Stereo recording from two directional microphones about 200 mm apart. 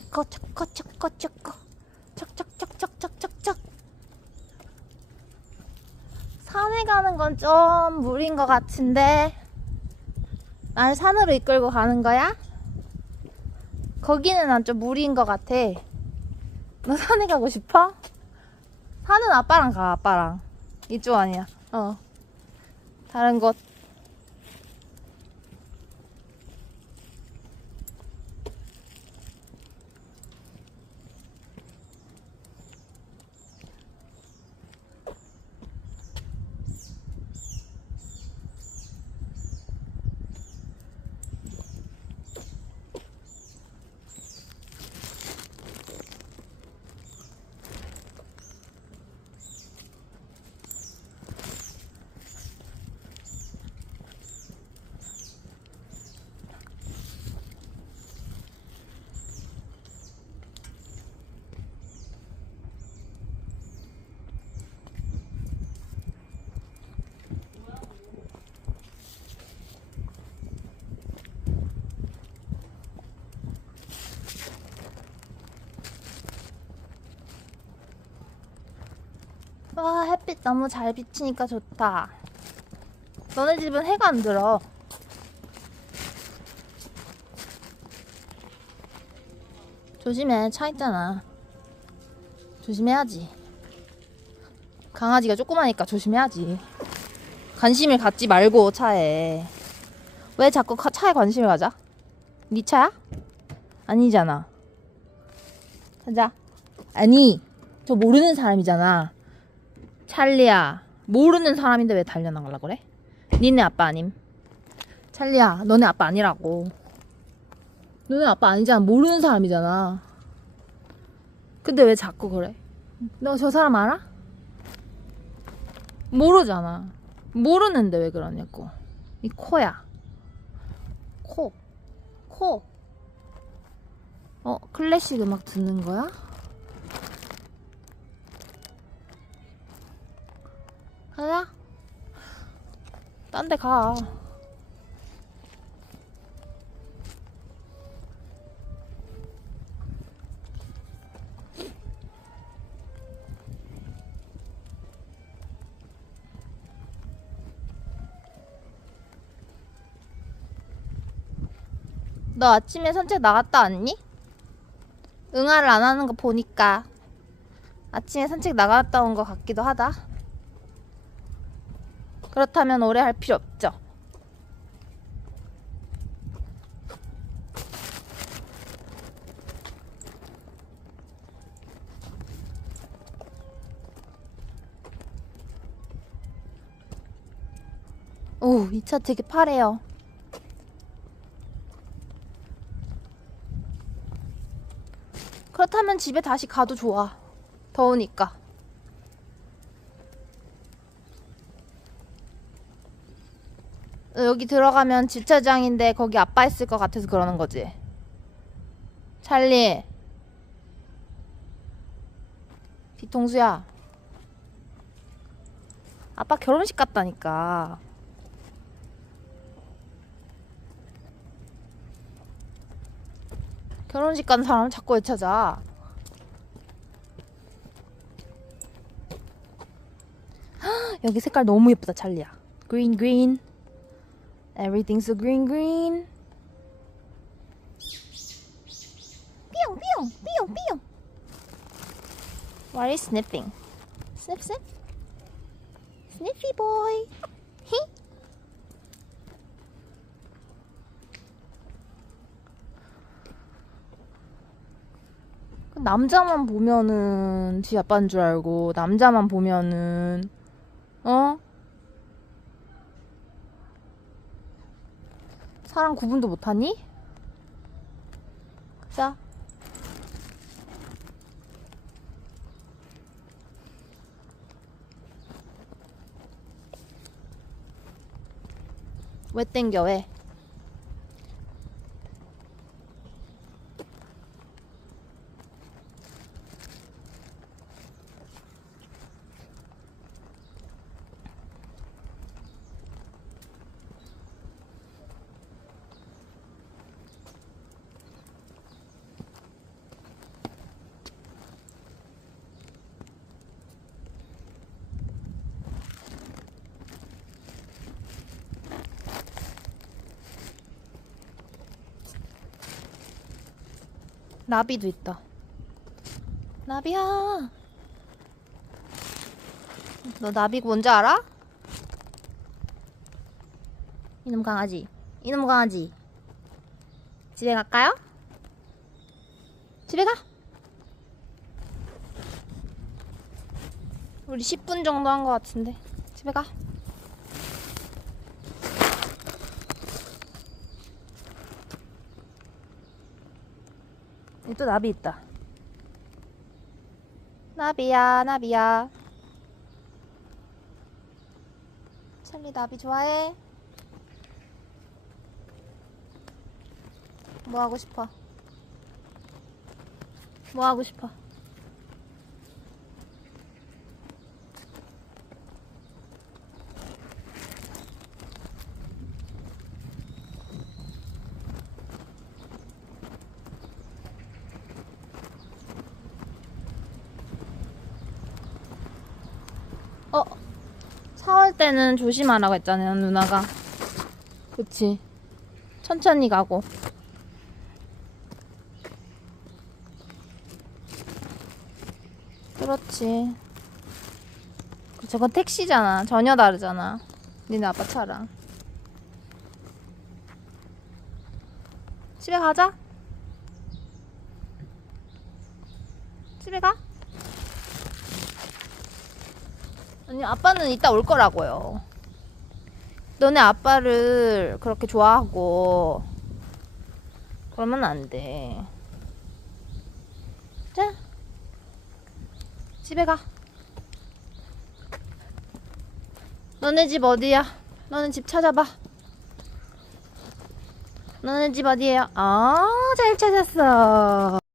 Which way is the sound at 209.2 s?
Centre (ahead or behind).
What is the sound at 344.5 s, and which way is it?
Speech, 10° left (ahead or behind).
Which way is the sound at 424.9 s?
15° left (ahead or behind).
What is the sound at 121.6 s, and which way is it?
Speech, 10° right (ahead or behind).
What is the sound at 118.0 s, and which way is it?
A woman's voice, 20° right (ahead or behind).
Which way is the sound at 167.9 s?
Centre (ahead or behind).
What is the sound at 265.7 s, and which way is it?
A woman's voice, 15° left (ahead or behind).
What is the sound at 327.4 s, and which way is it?
A woman's voice, 10° left (ahead or behind).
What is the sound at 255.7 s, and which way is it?
A woman's voice, 10° left (ahead or behind).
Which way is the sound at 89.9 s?
Centre (ahead or behind).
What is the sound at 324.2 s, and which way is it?
A woman's voice, 5° left (ahead or behind).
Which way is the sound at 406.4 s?
10° left (ahead or behind).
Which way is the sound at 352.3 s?
20° left (ahead or behind).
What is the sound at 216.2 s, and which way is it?
Speech, 5° right (ahead or behind).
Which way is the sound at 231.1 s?
Centre (ahead or behind).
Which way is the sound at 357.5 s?
20° left (ahead or behind).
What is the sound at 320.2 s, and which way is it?
Speech, centre (ahead or behind).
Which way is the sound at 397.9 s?
15° left (ahead or behind).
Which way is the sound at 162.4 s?
5° right (ahead or behind).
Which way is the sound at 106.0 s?
10° right (ahead or behind).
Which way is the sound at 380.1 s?
10° right (ahead or behind).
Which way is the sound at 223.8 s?
5° right (ahead or behind).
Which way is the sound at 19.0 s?
5° right (ahead or behind).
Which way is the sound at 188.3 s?
Centre (ahead or behind).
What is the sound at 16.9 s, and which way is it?
Speech, 5° right (ahead or behind).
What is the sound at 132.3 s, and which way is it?
Babbling, 10° left (ahead or behind).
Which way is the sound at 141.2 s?
Centre (ahead or behind).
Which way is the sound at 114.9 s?
15° right (ahead or behind).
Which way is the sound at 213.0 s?
Centre (ahead or behind).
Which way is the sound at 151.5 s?
10° right (ahead or behind).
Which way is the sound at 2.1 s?
5° right (ahead or behind).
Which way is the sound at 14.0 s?
5° right (ahead or behind).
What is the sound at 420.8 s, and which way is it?
Speech, 5° left (ahead or behind).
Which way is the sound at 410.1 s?
Centre (ahead or behind).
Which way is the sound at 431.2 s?
5° left (ahead or behind).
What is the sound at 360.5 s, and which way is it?
Speech, 5° left (ahead or behind).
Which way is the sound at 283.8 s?
20° left (ahead or behind).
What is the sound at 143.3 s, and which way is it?
Speech, 5° right (ahead or behind).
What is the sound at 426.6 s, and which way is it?
Speech, 5° right (ahead or behind).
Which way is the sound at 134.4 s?
5° right (ahead or behind).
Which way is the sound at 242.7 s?
5° left (ahead or behind).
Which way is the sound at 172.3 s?
Centre (ahead or behind).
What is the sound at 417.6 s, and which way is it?
Speech, 5° left (ahead or behind).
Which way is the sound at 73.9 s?
40° left (ahead or behind).